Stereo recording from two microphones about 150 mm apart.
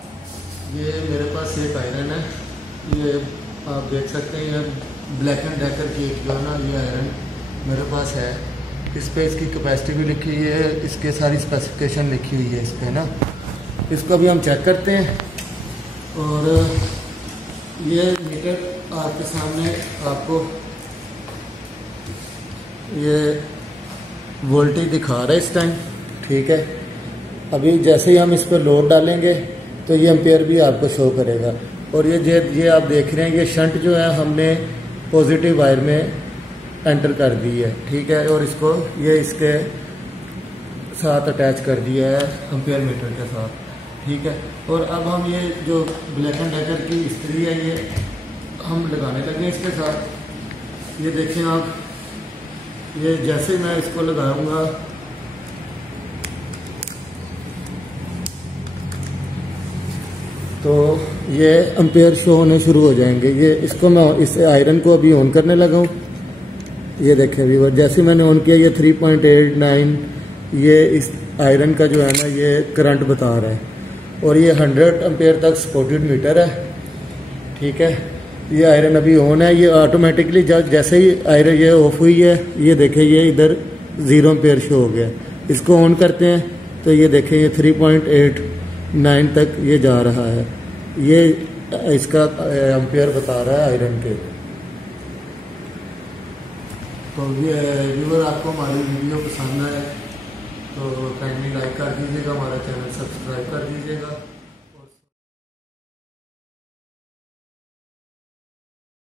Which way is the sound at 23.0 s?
Centre (ahead or behind).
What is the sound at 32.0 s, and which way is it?
A man's voice, centre (ahead or behind).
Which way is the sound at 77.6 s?
Centre (ahead or behind).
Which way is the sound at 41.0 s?
10° right (ahead or behind).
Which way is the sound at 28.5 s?
25° right (ahead or behind).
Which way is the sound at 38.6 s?
15° right (ahead or behind).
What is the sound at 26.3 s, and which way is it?
Speech, 20° right (ahead or behind).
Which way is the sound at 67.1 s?
20° left (ahead or behind).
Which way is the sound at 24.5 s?
Centre (ahead or behind).